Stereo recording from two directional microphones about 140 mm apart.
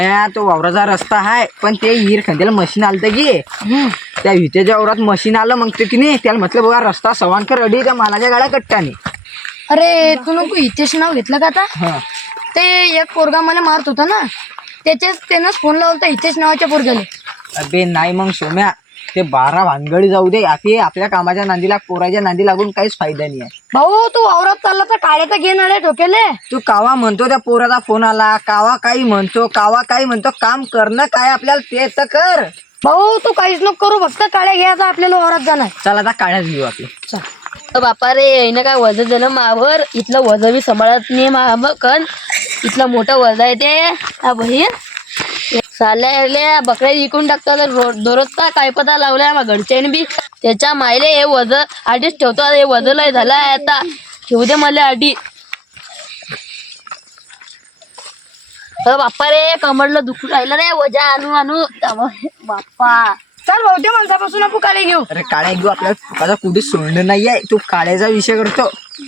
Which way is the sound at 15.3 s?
55° left (ahead or behind).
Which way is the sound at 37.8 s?
30° left (ahead or behind).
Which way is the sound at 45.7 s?
35° left (ahead or behind).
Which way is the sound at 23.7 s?
20° left (ahead or behind).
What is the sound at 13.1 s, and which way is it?
A woman's voice, 20° left (ahead or behind).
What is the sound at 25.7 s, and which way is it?
A woman's voice, 55° left (ahead or behind).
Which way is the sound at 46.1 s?
35° left (ahead or behind).